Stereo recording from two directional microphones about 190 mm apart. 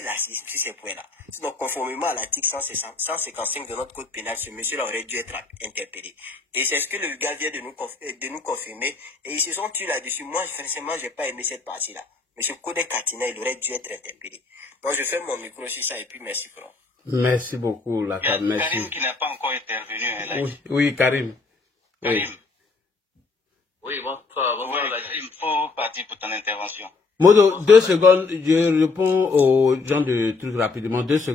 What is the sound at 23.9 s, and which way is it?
Speech, 10° right (ahead or behind).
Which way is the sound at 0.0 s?
10° right (ahead or behind).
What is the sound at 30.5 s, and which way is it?
Speech, centre (ahead or behind).